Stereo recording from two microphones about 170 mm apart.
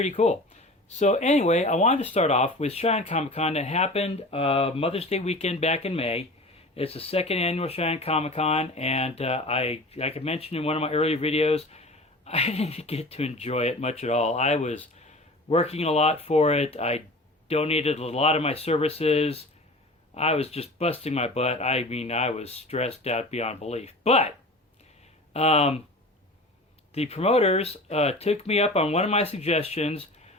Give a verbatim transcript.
Pretty cool. So anyway, I wanted to start off with Cheyenne Comic Con that happened uh, Mother's Day weekend back in May. It's the second annual Cheyenne Comic Con, and uh, I, like I mentioned in one of my earlier videos, I didn't get to enjoy it much at all. I was working a lot for it. I donated a lot of my services. I was just busting my butt. I mean, I was stressed out beyond belief. But um, the promoters uh, took me up on one of my suggestions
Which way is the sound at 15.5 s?
35° left (ahead or behind).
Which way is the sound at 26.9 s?
35° left (ahead or behind).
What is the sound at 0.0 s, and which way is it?
Speech, 45° left (ahead or behind).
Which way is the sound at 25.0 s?
40° left (ahead or behind).